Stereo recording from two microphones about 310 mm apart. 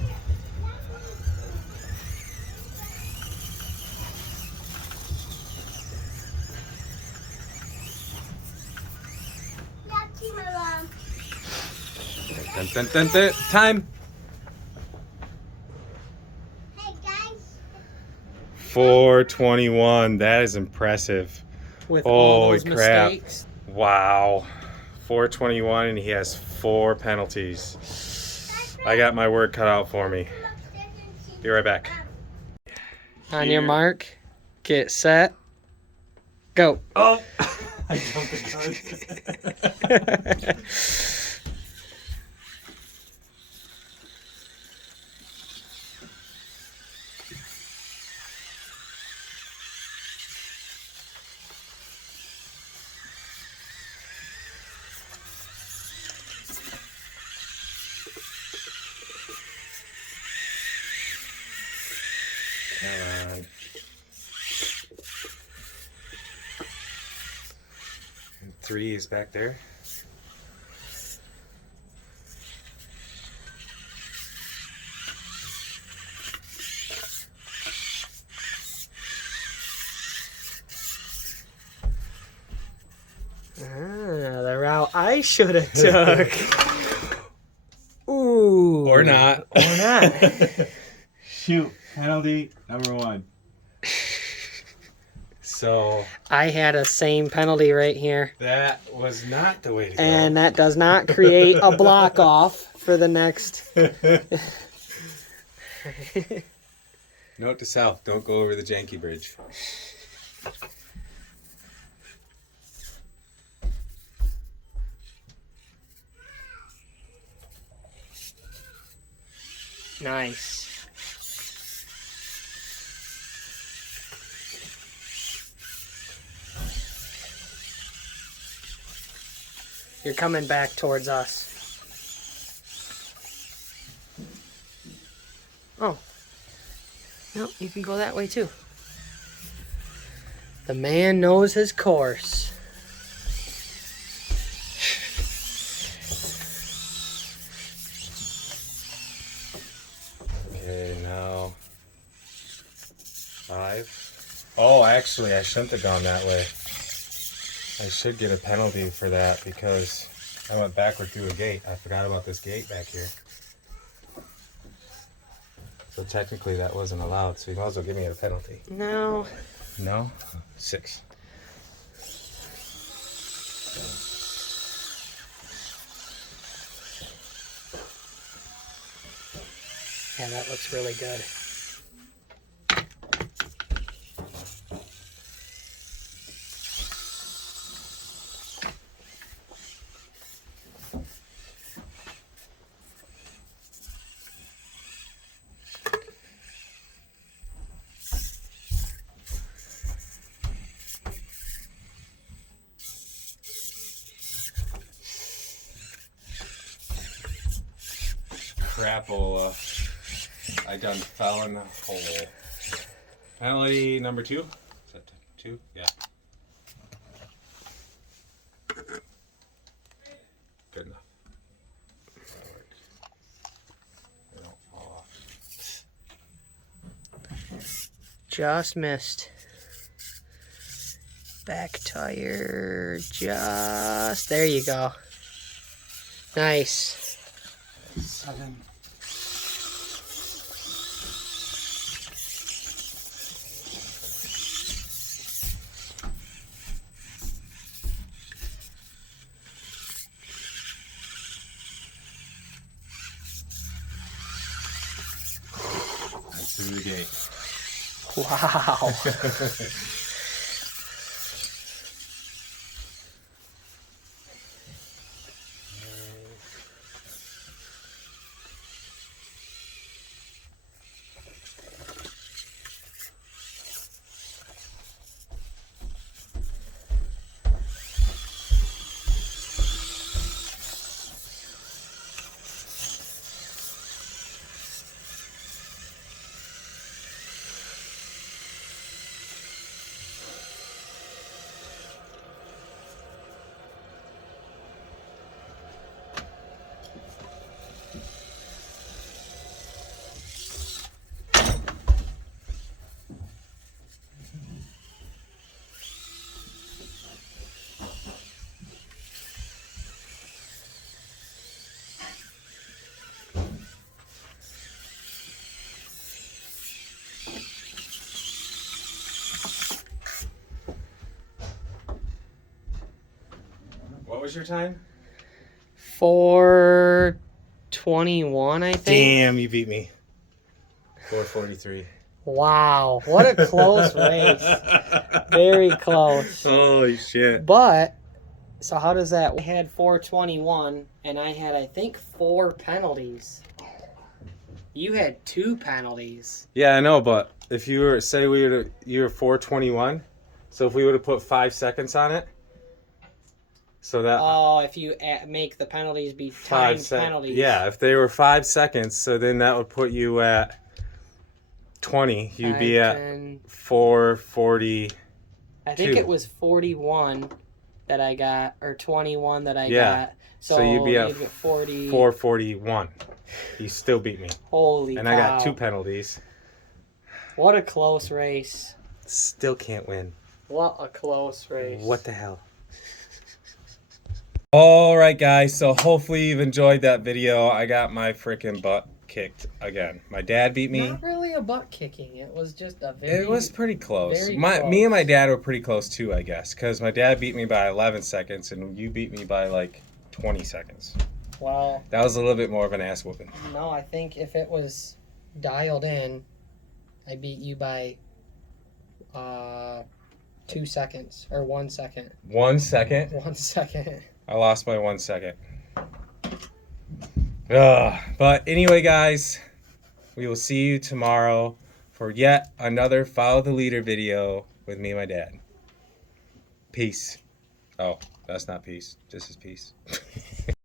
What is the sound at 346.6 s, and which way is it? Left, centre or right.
Speech, centre.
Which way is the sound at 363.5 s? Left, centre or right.
Centre.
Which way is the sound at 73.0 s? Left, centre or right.
Centre.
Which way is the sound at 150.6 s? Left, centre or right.
Left.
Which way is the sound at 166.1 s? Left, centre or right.
Left.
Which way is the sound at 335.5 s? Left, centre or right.
Left.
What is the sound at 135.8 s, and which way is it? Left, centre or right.
Speech, centre.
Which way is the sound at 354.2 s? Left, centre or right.
Right.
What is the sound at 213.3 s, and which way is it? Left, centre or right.
Speech, right.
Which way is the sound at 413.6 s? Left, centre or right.
Centre.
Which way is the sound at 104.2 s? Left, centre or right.
Centre.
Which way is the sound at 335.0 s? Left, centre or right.
Left.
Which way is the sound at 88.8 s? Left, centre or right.
Left.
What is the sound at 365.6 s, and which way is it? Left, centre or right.
Speech, right.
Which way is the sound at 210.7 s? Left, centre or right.
Right.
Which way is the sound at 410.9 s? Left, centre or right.
Centre.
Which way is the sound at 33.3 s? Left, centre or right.
Centre.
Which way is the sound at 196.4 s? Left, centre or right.
Centre.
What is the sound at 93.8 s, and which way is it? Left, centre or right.
Wheeze, centre.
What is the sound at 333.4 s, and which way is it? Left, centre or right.
Speech, centre.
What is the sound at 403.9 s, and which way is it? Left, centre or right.
Speech, left.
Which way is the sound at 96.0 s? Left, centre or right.
Centre.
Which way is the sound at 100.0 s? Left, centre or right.
Centre.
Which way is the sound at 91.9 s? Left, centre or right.
Left.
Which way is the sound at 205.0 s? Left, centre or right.
Right.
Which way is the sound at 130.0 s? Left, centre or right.
Centre.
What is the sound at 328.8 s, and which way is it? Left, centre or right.
Speech, left.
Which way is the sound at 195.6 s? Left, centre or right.
Centre.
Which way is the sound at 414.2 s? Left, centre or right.
Centre.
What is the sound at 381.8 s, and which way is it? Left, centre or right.
Speech, centre.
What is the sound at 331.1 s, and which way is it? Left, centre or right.
Speech, centre.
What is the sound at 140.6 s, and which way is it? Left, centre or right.
Speech, centre.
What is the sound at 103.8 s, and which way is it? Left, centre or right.
Speech, left.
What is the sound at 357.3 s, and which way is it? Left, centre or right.
Speech, centre.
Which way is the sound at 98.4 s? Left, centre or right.
Left.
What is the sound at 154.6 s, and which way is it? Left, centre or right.
Speech, left.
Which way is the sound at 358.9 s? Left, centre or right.
Centre.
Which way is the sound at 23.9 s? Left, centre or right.
Centre.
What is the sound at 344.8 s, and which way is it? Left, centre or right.
Speech, right.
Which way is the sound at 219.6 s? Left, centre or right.
Right.